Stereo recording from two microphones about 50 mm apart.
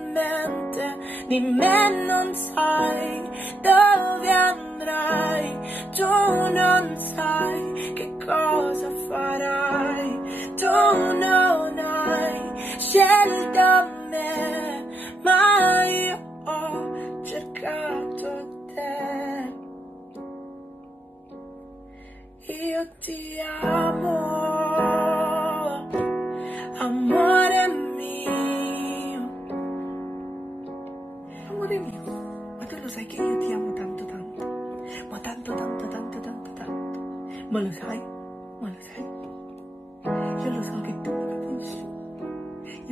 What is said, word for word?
mente ni me non sai dove andrai, tu non sai che cosa farai, tu non hai scelto me, ma io ho cercato te. Io ti amo, amore mio. Amore mio, ma tu lo sai che io ti amo tanto tanto, ma tanto tanto tanto tanto tanto, ma lo sai, ma lo sai, io lo so che tu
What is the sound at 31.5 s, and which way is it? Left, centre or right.
Music, left.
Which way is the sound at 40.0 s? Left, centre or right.
Left.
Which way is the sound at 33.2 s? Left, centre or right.
Left.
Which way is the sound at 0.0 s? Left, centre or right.
Left.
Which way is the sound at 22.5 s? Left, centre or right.
Left.